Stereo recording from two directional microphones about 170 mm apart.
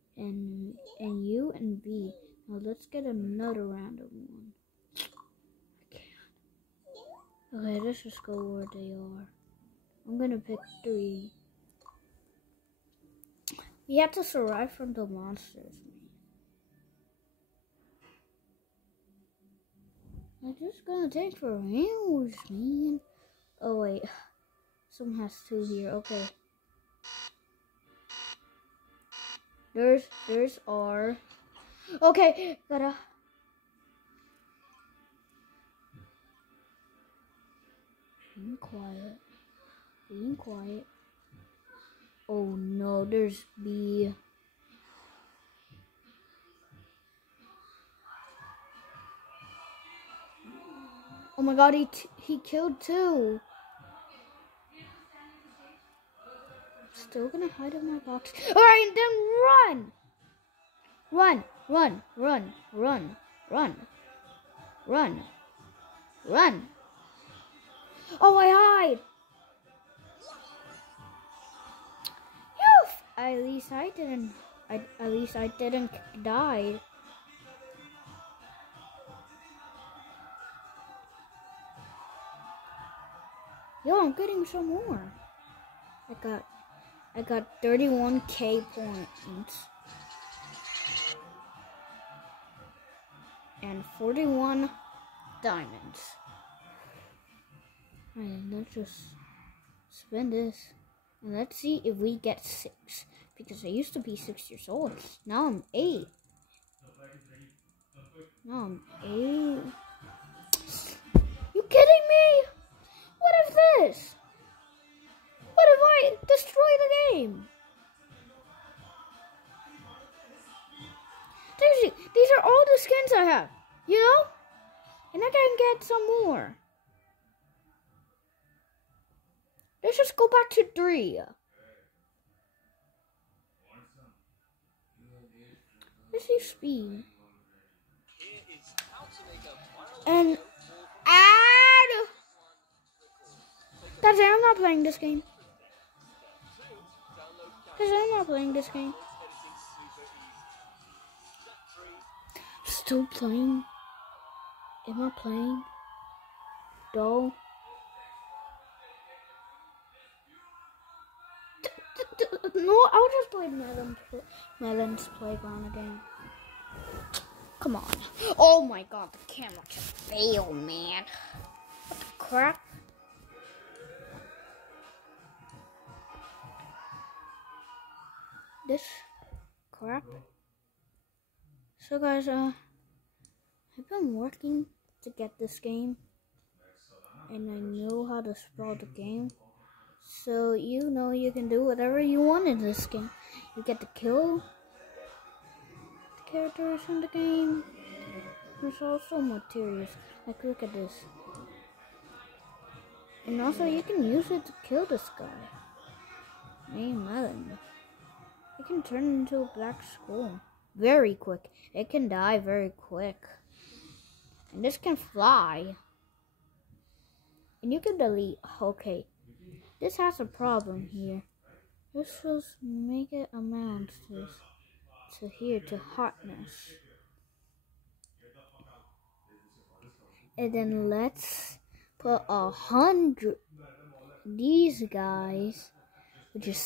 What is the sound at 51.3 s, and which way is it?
A child's voice, 60° left (ahead or behind).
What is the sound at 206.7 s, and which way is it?
Speech, 60° left (ahead or behind).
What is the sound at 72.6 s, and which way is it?
Speech, 65° left (ahead or behind).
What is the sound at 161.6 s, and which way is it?
Hiccup, 60° left (ahead or behind).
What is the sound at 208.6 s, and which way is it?
Speech, 60° left (ahead or behind).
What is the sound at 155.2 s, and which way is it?
A woman's voice, 60° left (ahead or behind).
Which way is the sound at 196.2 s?
60° left (ahead or behind).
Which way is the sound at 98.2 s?
65° left (ahead or behind).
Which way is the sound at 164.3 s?
40° left (ahead or behind).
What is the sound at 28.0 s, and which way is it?
Alarm, 15° left (ahead or behind).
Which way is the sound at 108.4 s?
60° left (ahead or behind).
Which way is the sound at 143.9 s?
65° left (ahead or behind).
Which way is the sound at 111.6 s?
65° left (ahead or behind).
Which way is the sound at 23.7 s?
60° left (ahead or behind).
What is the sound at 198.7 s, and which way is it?
Speech, 60° left (ahead or behind).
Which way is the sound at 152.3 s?
60° left (ahead or behind).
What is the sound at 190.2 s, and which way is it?
Speech, 65° left (ahead or behind).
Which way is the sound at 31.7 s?
65° left (ahead or behind).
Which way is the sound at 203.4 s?
60° left (ahead or behind).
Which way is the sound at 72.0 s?
60° left (ahead or behind).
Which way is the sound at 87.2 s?
60° left (ahead or behind).